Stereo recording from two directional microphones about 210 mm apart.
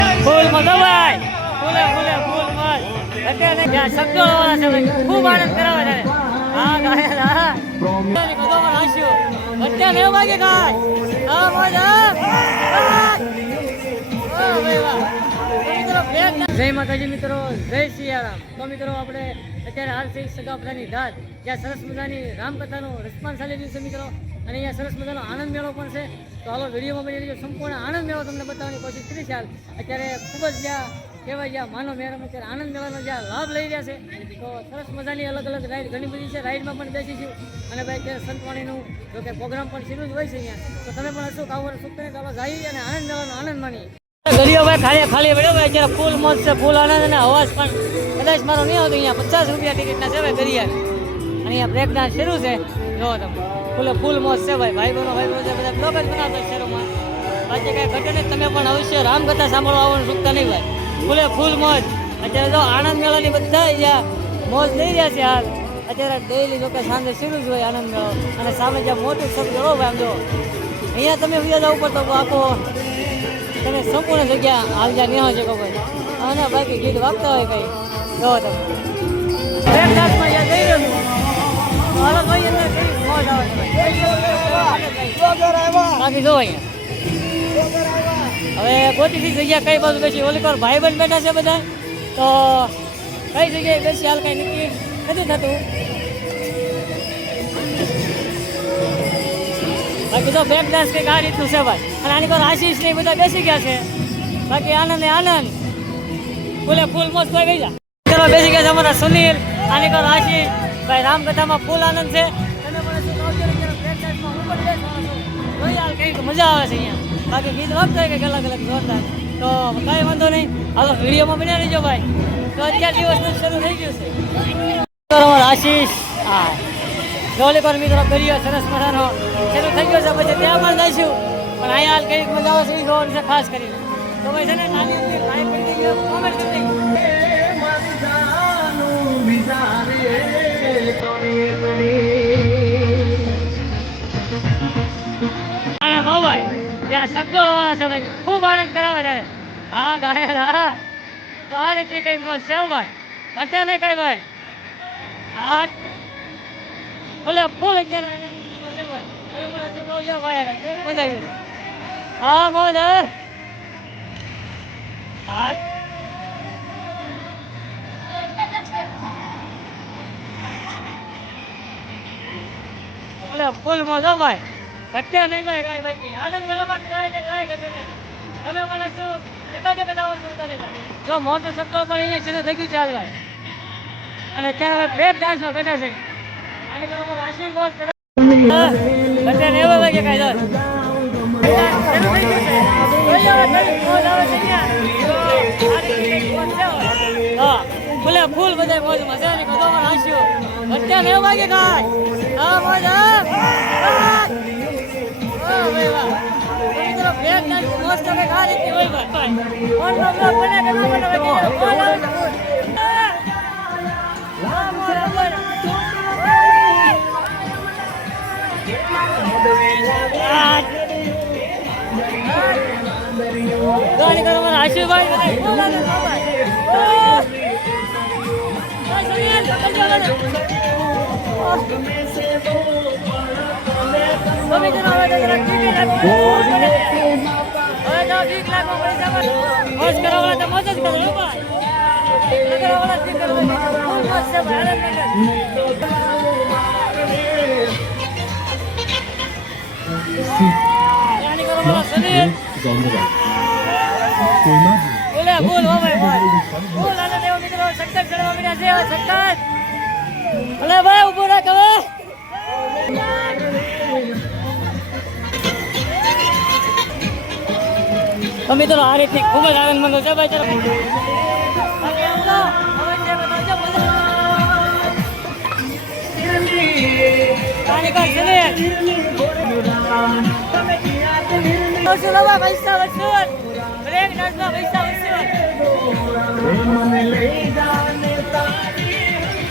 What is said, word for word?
ફૂલ માં ભાઈ ફૂલે ફૂલે ફૂલ માં અત્યારે જ્યાં શબ્દો વાળા છે ભાઈ ખૂબ આનંદ કરાવે છે હા ગાય હા કદો માં હાસ્યો અત્યારે ને વાગે ગાય હા મજા જય માતાજી મિત્રો, જય સિયારામ. તો મિત્રો આપણે અત્યારે હાલ છે સગાપરાની ધાર, જ્યાં સરસ મજાની રામકથાનો રિસ્પોન્સ ચાલી રહ્યું છે મિત્રો, અને અહીંયા સરસ મજાનો આનંદ મેળો પણ છે. તો હાલો વિડીયોમાં બની રહ્યો સંપૂર્ણ આનંદ મેળો તમને બતાવવાની કોશિશ કરી છે. હાલ અત્યારે ખૂબ જ જ્યાં કહેવાય જ્યાં માનવ મેળામાં અત્યારે આનંદ મેળાનો જ્યાં લાભ લઈ રહ્યા છે. તો સરસ મજાની અલગ અલગ રાઈડ ઘણી બધી છે, રાઈડમાં પણ બેસી છું. અને ભાઈ અત્યારે સંતવાણીનું જો કે પ્રોગ્રામ પણ શરૂ જ હોય છે અહીંયા. તો તમે પણ હશું કાવર સુખ કરીને ચાલો જઈએ અને આનંદ મેળાનો આનંદ માણીએ. ગલીઓ ભાઈ ખાલી ખાલી પડ્યો ભાઈ, અત્યારે ફૂલ મોજ છે, ફૂલ આનંદ, અને અવાજ પણ કદાચ મારો નહીં આવતો. અહીંયા પચાસ રૂપિયા ટિકિટના છે ભાઈ ગરિયા, અને અહીંયા બ્રેક ડાન્સ શરૂ છે. જો તમે ફૂલે ફૂલ મોજ છે ભાઈ, ભાઈ બહેનો ભાઈ બહેનો બધા બ્લોગ જ બનાવતા શહેરોમાં. બાકી કાંઈ ઘટે નહીં, તમે પણ અવશ્ય રામકથા સાંભળવા આવવાનું ચૂકતા નહીં ભાઈ. ફૂલે ફૂલ મોજ. અત્યારે જો આનંદ મેળાની બધા અહીંયા મોજ લઈ રહ્યા છે. હાલ અત્યારે ડેઈલી જો કે સાંજે શરૂ જ હોય આનંદ મેળો, અને સામે જ્યાં મોટું શબ્દ જો ભાઈ આમ જો અહીંયા તમે વ્યાજ ઉપર તો આખો તમે સંપૂર્ણ જગ્યા હાલ જ્યાં નેહો છે ખબર, અને બાકી ગીત વાગતા હોય કંઈ જો તમે બ્રેક ડાન્સમાં જ્યાં જઈ રહ્યો છું હાલો ભાઈ અંદર કઈ મોજ આવે છે બાકી જો અહીંયા હવે ગોતીથી જગ્યા કઈ બાજુ બેસી, ઓલી પર ભાઈ બંધ બેઠા છે બધા, તો કઈ જગ્યાએ બેસી હાલ કઈ નક્કી નથી થતું. બાકી તો બ્રેક ડાન્સ કંઈક આ રીતનું છે ભાઈ, અને આની પર આશીષ ને બધા બેસી ગયા છે. બાકી આનંદ આનંદ ફૂલે ફૂલ મોજ થઈ ગઈ છે. બેસી ગયા છે અમારા સુનિલ, આની પર આશીષ ભાઈ. રામકથામાં ફૂલ આનંદ છે. તમે પણ બ્રેક ડાન્સમાં હું પણ બેસવાનો છું, જોઈ હાલ કંઈક મજા આવે છે અહીંયા. બાકી ગીત વાગતા હોય કંઈક અલગ અલગ જોરદાર, તો કાંઈ વાંધો નહીં. હાલો વિડીયોમાં બન્યા રહીજો ભાઈ. તો અત્યાર દિવસનું શરૂ થઈ ગયું છે અમારા આશીષ. હા જોલી પર મિત્રો કર્યો સરસ મજાનો શરૂ થઈ ગયો છે. પછી ત્યાં પણ જઈશું, પણ અહીંયા હાલ કંઈક મજા આવે છે એ જોવાનું છે ખાસ કરીને. તો ભાઈ છે ને નાની ઉંમર લાઈક કરી દેજો, કોમેન્ટ કરી દેજો. હા ભાઈ ત્યાં શબ્દો છે ભાઈ, ખૂબ આનંદ કરાવે છે. હા ગાય હા તો આ રીતે કંઈક મોજ છે ભાઈ, અત્યારે નહીં કઈ ભાઈ. હા બોલે ફૂલ હા મોજ બોલે ફૂલ મોજ ભાઈ, અત્યારે નહીં ભાઈ કાંઈ ભાઈ. આનંદ મેળામાં કાંઈ કાંઈ કરે તમે મને શું એકાદ બધા જો મોટો સક્કો પણ અહીંયા શરૂ થઈ ગયું ચાલ ભાઈ, અને ત્યાં બ્રેક ડાન્સમાં બેઠા છે. અત્યારે એવો લાગે કાંઈ દોસ્ત ફૂલે ફૂલ બધા મોજમાં છે ને કદો માં હાસ્યું. અત્યારે એવું લાગે કાંઈ હા મોજ બ્રેક ડાન્સ મોજ તો કંઈક આ રીતે હોય ભાઈ. ફોનમાં બ્લોગ બને કે ના બને ફોન આવે છે ફૂલ ગાડી કરો મારા આશુભાઈ મોજ કરવા તો મોજ જ કરો ભાઈ. બોલે બોલ હો ભાઈ બોલ આને દેવો મિત્રો સક્કર ચડવા મળ્યા છે. સક્કર અલે ભાઈ ઉભો રાખ હવે. તો મિત્રો આ રીતની ખૂબ જ આનંદ મંદો છે ભાઈ. ચલો પૈસા વસૂલ બ્રેક ડાન્સમાં પૈસા વસૂલ.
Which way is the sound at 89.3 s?
5° right (ahead or behind).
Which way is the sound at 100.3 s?
20° right (ahead or behind).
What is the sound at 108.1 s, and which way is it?
Speech, 5° right (ahead or behind).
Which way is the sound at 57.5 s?
10° right (ahead or behind).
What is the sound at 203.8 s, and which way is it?
Music, 10° right (ahead or behind).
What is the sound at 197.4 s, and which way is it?
Speech, 25° right (ahead or behind).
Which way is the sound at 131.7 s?
5° right (ahead or behind).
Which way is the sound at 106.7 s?
25° right (ahead or behind).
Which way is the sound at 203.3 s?
15° left (ahead or behind).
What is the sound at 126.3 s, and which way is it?
Speech, 20° left (ahead or behind).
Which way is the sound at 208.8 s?
25° right (ahead or behind).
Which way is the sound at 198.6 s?
20° right (ahead or behind).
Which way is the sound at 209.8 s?
5° right (ahead or behind).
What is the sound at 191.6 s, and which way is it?
Speech, 10° right (ahead or behind).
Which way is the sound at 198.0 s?
40° right (ahead or behind).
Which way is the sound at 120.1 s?
40° right (ahead or behind).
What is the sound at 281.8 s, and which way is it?
Speech, 10° right (ahead or behind).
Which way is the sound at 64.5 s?
15° right (ahead or behind).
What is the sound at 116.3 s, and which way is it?
Speech, centre (ahead or behind).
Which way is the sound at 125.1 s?
Centre (ahead or behind).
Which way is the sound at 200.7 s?
25° right (ahead or behind).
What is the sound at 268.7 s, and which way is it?
Speech, 30° left (ahead or behind).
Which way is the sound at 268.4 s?
15° left (ahead or behind).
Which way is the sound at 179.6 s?
Centre (ahead or behind).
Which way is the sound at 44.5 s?
5° right (ahead or behind).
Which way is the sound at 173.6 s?
5° right (ahead or behind).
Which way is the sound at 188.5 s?
5° right (ahead or behind).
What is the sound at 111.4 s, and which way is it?
Speech, 10° right (ahead or behind).